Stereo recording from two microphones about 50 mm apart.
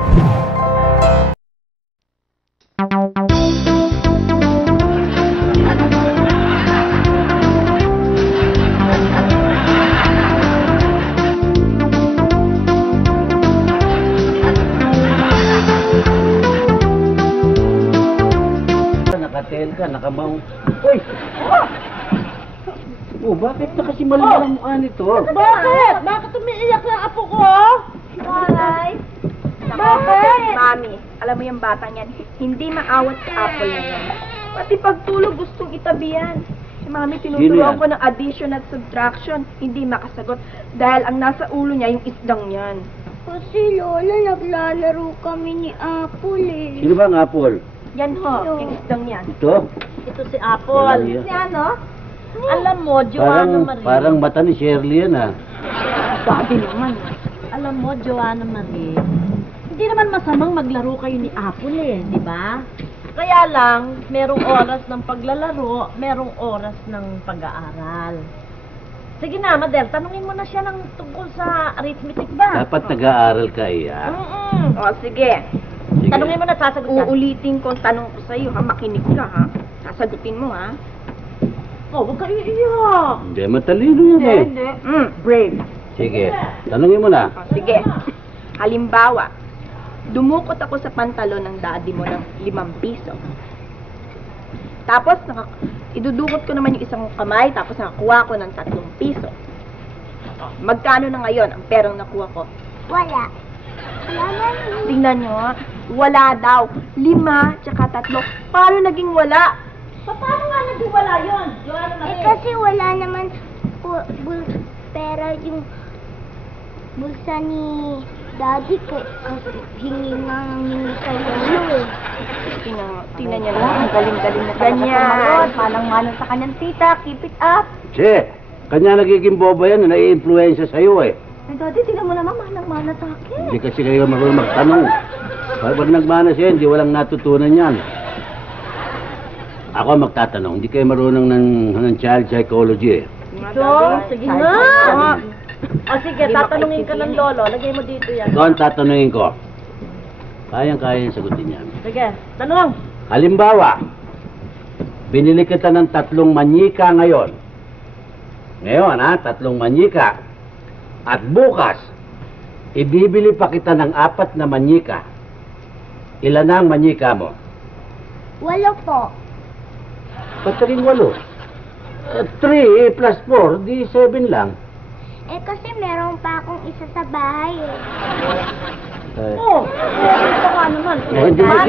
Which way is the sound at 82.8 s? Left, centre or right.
Left.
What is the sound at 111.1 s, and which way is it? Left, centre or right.
Child singing, centre.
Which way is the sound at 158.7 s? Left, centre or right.
Left.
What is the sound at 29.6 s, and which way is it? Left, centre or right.
Speech, left.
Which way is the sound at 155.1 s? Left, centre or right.
Left.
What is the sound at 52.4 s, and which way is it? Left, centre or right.
A man's voice, left.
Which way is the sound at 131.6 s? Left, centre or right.
Centre.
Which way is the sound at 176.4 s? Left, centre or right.
Left.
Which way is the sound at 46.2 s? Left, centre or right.
Centre.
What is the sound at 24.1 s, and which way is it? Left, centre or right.
Speech, left.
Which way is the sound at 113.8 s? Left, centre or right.
Centre.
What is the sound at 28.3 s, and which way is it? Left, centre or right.
Child singing, left.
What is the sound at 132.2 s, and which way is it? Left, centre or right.
Speech, left.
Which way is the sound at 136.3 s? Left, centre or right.
Left.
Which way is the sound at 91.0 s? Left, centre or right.
Left.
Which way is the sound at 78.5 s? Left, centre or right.
Left.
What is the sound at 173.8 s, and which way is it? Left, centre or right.
Speech, left.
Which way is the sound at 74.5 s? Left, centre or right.
Centre.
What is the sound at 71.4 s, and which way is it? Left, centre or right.
Speech, centre.